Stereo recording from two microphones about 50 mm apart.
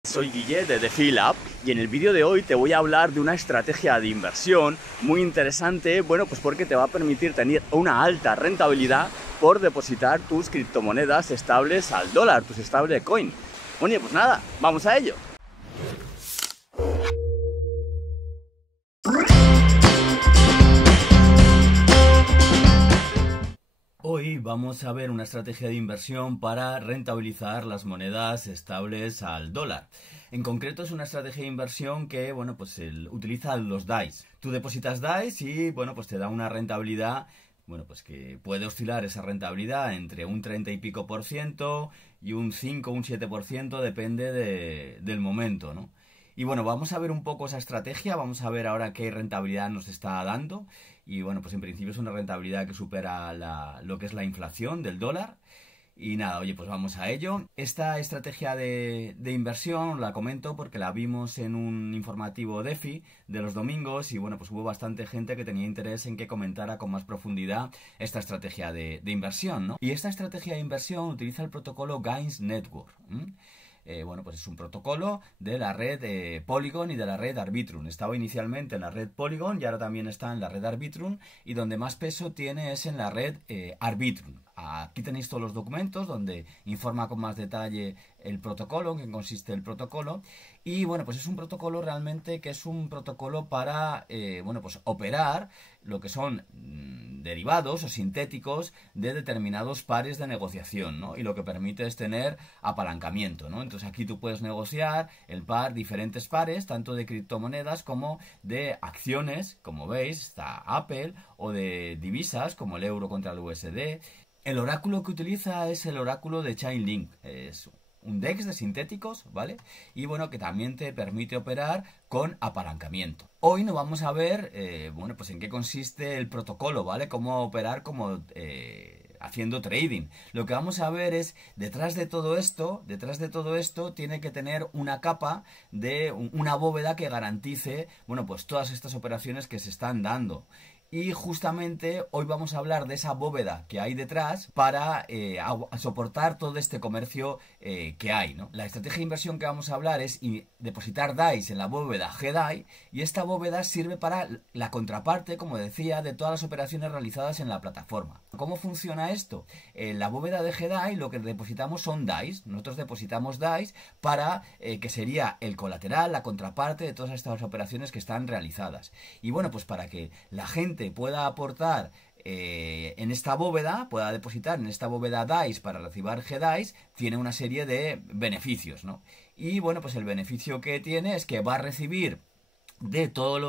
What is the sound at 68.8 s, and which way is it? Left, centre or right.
Speech, centre.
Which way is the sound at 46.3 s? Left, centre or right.
Right.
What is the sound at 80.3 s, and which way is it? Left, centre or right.
Speech, centre.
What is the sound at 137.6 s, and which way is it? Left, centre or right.
Speech, right.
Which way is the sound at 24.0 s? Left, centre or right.
Right.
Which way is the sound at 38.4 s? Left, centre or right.
Right.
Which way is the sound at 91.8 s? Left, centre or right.
Centre.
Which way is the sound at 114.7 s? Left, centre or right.
Right.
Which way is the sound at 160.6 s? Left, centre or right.
Right.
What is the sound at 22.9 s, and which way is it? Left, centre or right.
Music, centre.